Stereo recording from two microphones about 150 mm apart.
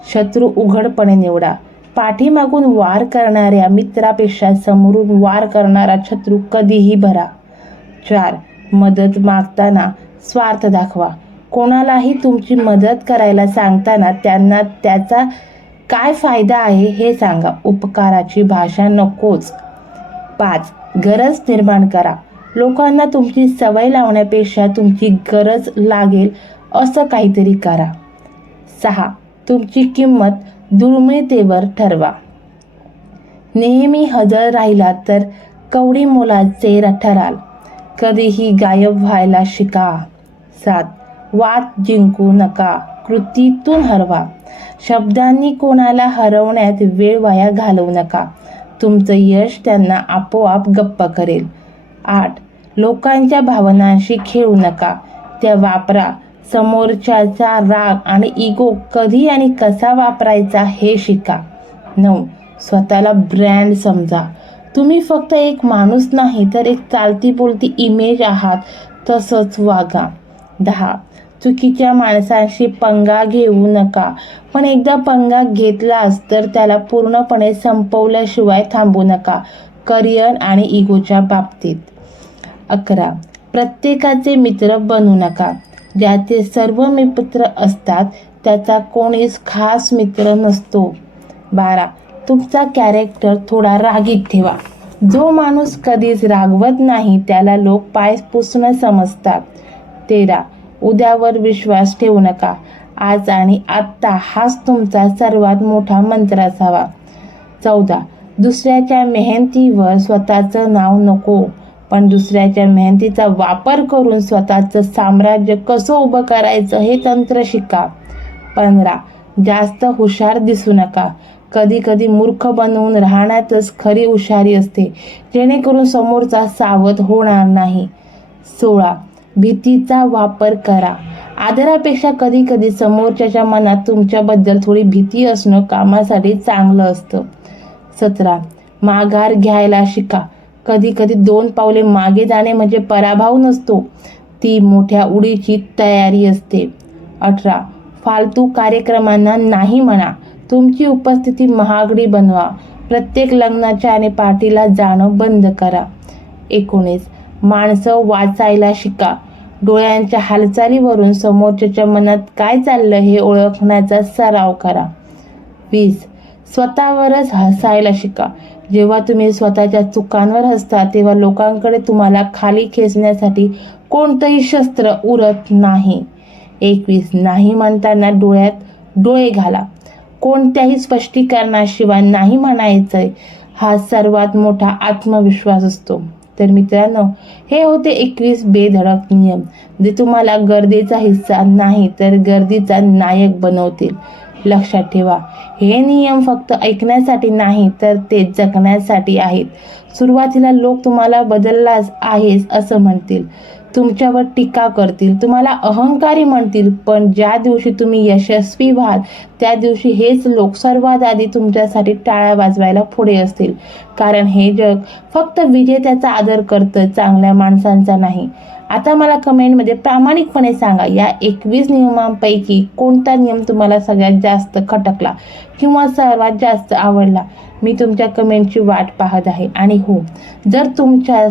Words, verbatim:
शत्रू उघडपणे निवडा. पाठीमागून वार करणाऱ्या मित्रापेक्षा समोरून वार करणारा शत्रू कधीही भरा. चार. मदत मागताना स्वार्थ दाखवा. कोणालाही तुमची मदत करायला सांगताना त्यांना त्याचा काय फायदा आहे हे सांगा. उपकाराची भाषा नकोच. पाच. गरज निर्माण करा. लोकांना तुमची सवय लावण्यापेक्षा तुमची गरज लागेल असं काहीतरी करा. सहा. तुमची किंमत दुर्मिळतेवर ठरवा. नेहमी हजर राहिलात तर कवडी मोलाचे ठराल. कधीही गायब व्हायला शिका. सात. वाद जिंकू नका, कृतीतून हरवा. शब्दांनी कोणाला हरवण्यात वेळ वाया घालवू नका. तुमचं यश त्यांना आपोआप गप्प करेल. आठ. लोकांच्या भावनांशी खेळू नका, त्या वापरा. समोरच्याचा राग आणि इगो कधी आणि कसा वापरायचा हे शिका. नऊ. स्वतःला ब्रँड समजा. तुम्ही फक्त एक माणूस नाही तर एक चालती बोलती इमेज आहात, तसंच वागा. दहा. चुकीच्या माणसांशी पंगा घेऊ नका, पण एकदा पंगा घेतलास तर त्याला पूर्णपणे संपवल्याशिवाय थांबू नका, करिअर आणि इगोच्या बाबतीत. अकरा. प्रत्येकाचे मित्र बनू नका. ज्याचे सर्व मित्र असतात त्याचा कोणीच खास मित्र नसतो. बारा. तुमचा कॅरेक्टर थोडा रागीत ठेवा. जो माणूस कधीच रागवत नाही त्याला लोक पाय पुसणं समजतात. तेरा. उद्यावर विश्वास ठेवू नका. आज आणि आत्ता हाच तुमचा सर्वात मोठा मंत्र असावा. चौदा. दुसऱ्याच्या मेहनतीवर स्वतःचं नाव नको, पण दुसऱ्याच्या मेहनतीचा वापर करून स्वतःचं साम्राज्य कसं उभं करायचं हे तंत्र शिका. पंधरा. जास्त हुशार दिसू नका. कधी कधी मूर्ख बनवून राहण्यातच खरी हुशारी असते, जेणेकरून समोरचा सावध होणार नाही. सोळा. भीतीचा वापर करा. आदरापेक्षा कधी कधी समोरच्याच्या मनात तुमच्याबद्दल थोडी भीती असणं कामासाठी चांगलं असतं. सतरा. माघार घ्यायला शिका. कधी कधी दोन पावले मागे जाणे म्हणजे पराभव नसतो, ती मोठ्या उडीची तयारी असते. अठरा. फालतू कार्यक्रमांना नाही म्हणा. तुमची उपस्थिती महागडी बनवा. प्रत्येक लग्नाच्या आणि पार्टीला जाणं बंद करा. एकोणीस. माणसं वाचायला शिका. डोळ्यांच्या हालचालीवरून समोरच्याच्या मनात काय चाललं हे ओळखण्याचा सराव करा. वीस. स्वतःवरच हसायला शिका. जेव्हा तुम्ही स्वतःच्या चुकांवर हसता तेव्हा लोकांकडे तुम्हाला खाली खेचण्यासाठी कोणतंही शस्त्र उरत नाही. एकवीस. नाही म्हणताना डोळ्यात डोळे घाला. कोणत्याही स्पष्टीकरणाशिवाय नाही म्हणायचंय हा सर्वात मोठा आत्मविश्वास असतो. तर मित्रांनो, हे होते एकवीस बेधडक नियम, जे तुम्हाला गर्दीचा हिस्सा नाही तर गर्दीचा नायक बनवतील. लक्षात ठेवा, हे नियम फक्त ऐकण्यासाठी नाही तर ते जगण्यासाठी आहेत. सुरुवातीला लोक तुम्हाला बदललाच आहेस असं म्हणतील, तुमच्यावर टीका करतील, तुम्हाला अहंकारी म्हणतील, पण ज्या दिवशी तुम्ही यशस्वी व्हाल त्या दिवशी हेच लोक सर्वात आधी तुमच्यासाठी टाळ्या वाजवायला पुढे असतील. कारण हे जग फक्त विजेत्याचा आदर करतं, चांगल्या माणसांचा नाही. आता मला कमेंटमध्ये प्रामाणिकपणे सांगा, या एकवीस नियमांपैकी कोणता नियम तुम्हाला सगळ्यात जास्त खटकला किंवा सर्वात जास्त आवडला. मी तुमच्या कमेंटची वाट पाहत आहे. आणि हो, जर तुमच्या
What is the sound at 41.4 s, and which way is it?
Speech, 40° right (ahead or behind).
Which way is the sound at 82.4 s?
40° right (ahead or behind).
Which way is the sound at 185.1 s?
35° right (ahead or behind).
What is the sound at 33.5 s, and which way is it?
Speech, 40° right (ahead or behind).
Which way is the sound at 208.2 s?
35° right (ahead or behind).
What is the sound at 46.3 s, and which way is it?
A woman's voice, 40° right (ahead or behind).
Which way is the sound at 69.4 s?
35° right (ahead or behind).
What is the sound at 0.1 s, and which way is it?
A woman's voice, 40° right (ahead or behind).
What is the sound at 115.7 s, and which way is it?
Speech, 30° right (ahead or behind).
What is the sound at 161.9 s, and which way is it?
A woman's voice, 35° right (ahead or behind).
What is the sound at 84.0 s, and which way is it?
A woman's voice, 40° right (ahead or behind).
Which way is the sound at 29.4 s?
35° right (ahead or behind).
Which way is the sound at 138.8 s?
40° right (ahead or behind).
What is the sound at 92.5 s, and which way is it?
A woman's voice, 40° right (ahead or behind).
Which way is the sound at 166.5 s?
35° right (ahead or behind).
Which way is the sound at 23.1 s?
40° right (ahead or behind).